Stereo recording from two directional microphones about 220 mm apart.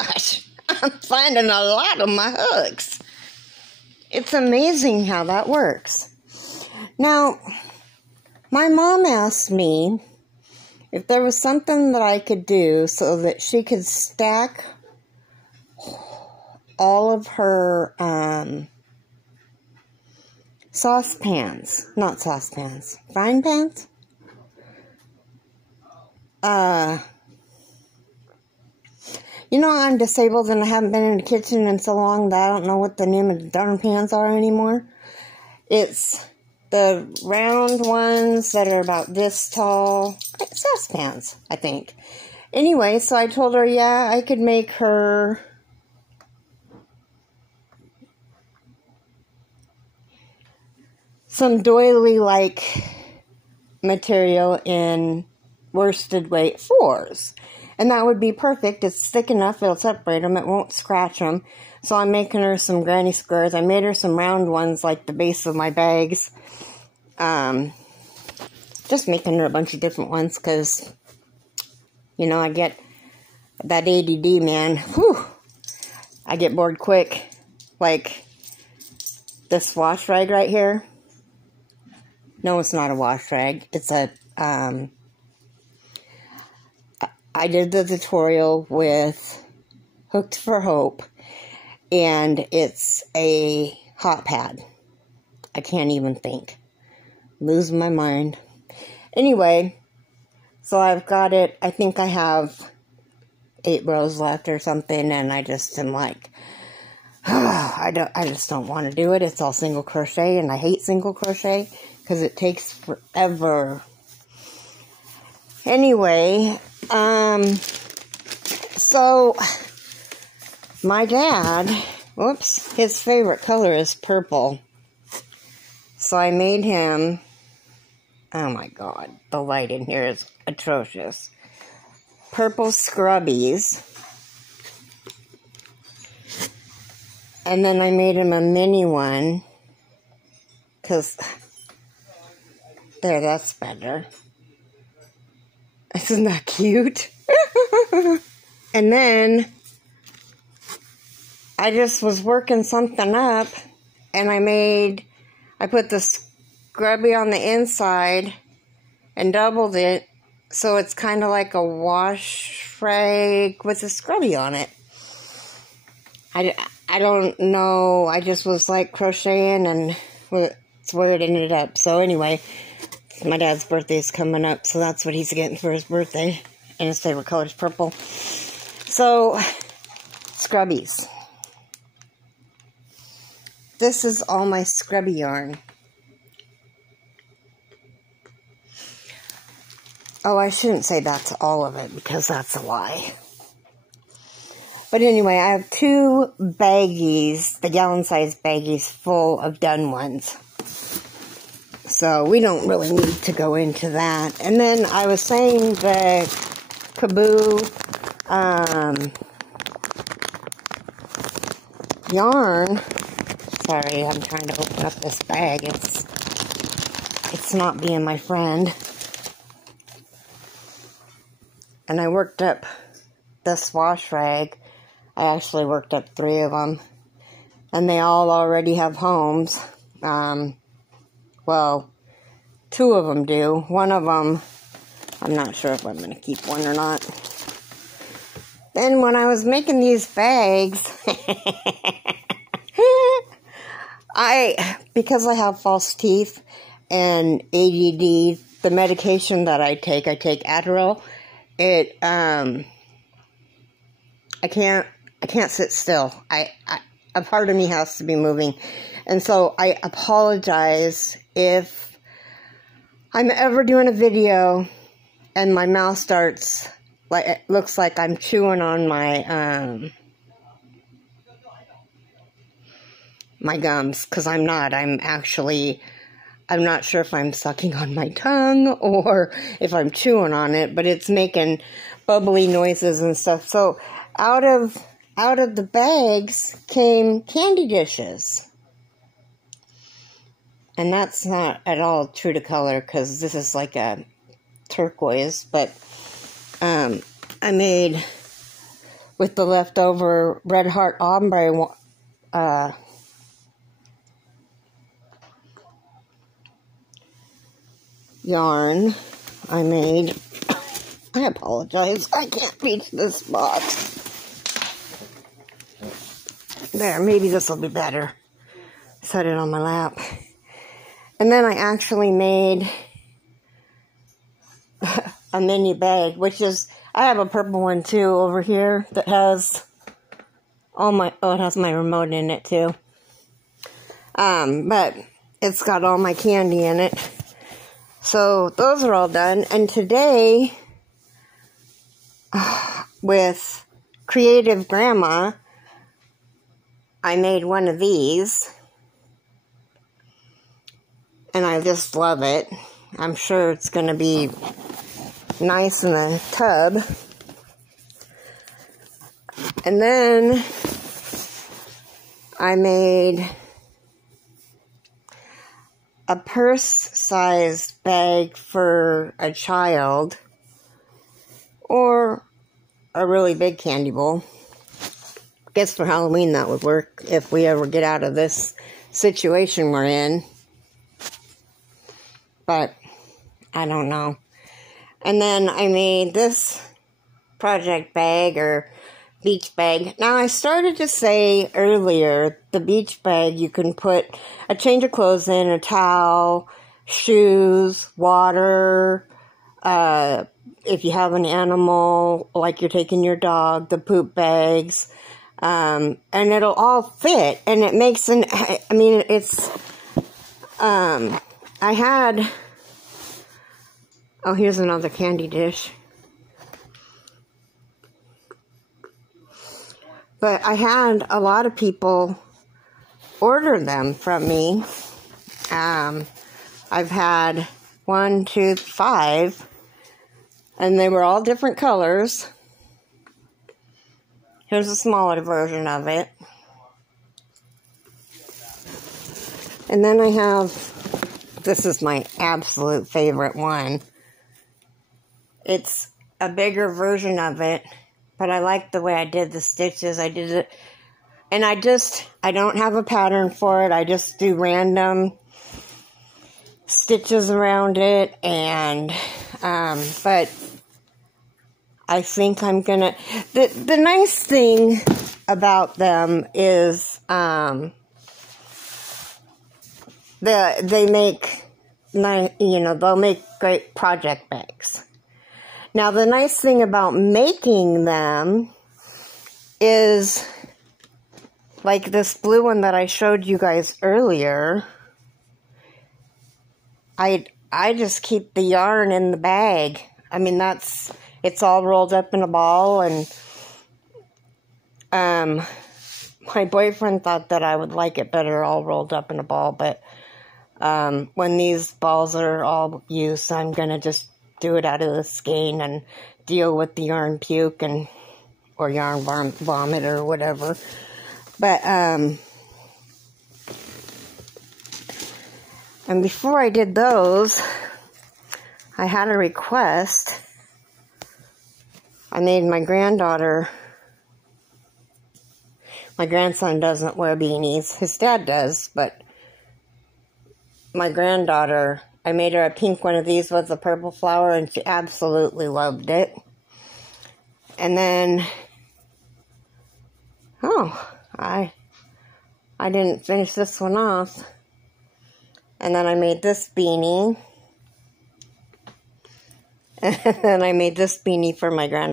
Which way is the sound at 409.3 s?
25° right (ahead or behind).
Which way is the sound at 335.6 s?
10° left (ahead or behind).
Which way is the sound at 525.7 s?
10° left (ahead or behind).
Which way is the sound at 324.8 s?
10° left (ahead or behind).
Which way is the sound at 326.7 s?
15° left (ahead or behind).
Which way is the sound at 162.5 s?
35° left (ahead or behind).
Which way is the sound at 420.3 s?
10° left (ahead or behind).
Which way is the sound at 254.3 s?
15° left (ahead or behind).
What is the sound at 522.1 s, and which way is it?
Speech, centre (ahead or behind).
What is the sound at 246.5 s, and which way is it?
Speech, 20° left (ahead or behind).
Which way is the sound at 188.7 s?
10° left (ahead or behind).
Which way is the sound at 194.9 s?
15° left (ahead or behind).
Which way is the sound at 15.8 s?
15° left (ahead or behind).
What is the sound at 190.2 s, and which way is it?
Speech, 15° left (ahead or behind).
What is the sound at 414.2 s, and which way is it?
Speech, 5° left (ahead or behind).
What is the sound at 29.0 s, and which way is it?
A woman's voice, 15° left (ahead or behind).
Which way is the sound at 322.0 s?
10° left (ahead or behind).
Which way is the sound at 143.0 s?
20° left (ahead or behind).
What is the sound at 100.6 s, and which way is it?
Speech, 10° left (ahead or behind).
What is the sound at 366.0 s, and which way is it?
Speech, centre (ahead or behind).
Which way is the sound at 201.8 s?
10° left (ahead or behind).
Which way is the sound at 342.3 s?
5° left (ahead or behind).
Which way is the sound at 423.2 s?
10° left (ahead or behind).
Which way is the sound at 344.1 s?
Centre (ahead or behind).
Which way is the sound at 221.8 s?
10° left (ahead or behind).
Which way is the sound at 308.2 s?
20° left (ahead or behind).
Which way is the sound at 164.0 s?
30° left (ahead or behind).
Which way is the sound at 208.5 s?
15° left (ahead or behind).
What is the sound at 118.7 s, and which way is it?
Speech, 20° left (ahead or behind).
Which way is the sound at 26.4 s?
10° left (ahead or behind).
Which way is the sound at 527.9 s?
10° left (ahead or behind).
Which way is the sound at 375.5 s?
5° right (ahead or behind).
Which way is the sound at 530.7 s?
10° left (ahead or behind).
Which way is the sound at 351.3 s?
5° left (ahead or behind).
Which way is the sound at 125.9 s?
10° left (ahead or behind).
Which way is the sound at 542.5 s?
10° left (ahead or behind).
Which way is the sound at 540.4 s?
5° left (ahead or behind).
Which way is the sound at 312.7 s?
20° left (ahead or behind).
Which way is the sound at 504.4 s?
5° left (ahead or behind).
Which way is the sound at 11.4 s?
15° left (ahead or behind).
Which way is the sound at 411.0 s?
30° right (ahead or behind).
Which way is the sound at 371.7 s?
5° left (ahead or behind).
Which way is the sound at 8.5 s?
15° left (ahead or behind).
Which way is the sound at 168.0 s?
20° left (ahead or behind).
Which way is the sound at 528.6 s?
25° left (ahead or behind).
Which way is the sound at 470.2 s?
5° left (ahead or behind).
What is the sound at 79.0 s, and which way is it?
Music, 20° right (ahead or behind).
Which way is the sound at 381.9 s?
5° left (ahead or behind).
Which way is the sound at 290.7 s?
25° left (ahead or behind).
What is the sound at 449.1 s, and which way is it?
Speech, 5° right (ahead or behind).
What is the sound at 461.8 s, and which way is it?
A woman's voice, centre (ahead or behind).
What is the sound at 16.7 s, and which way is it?
A woman's voice, 15° left (ahead or behind).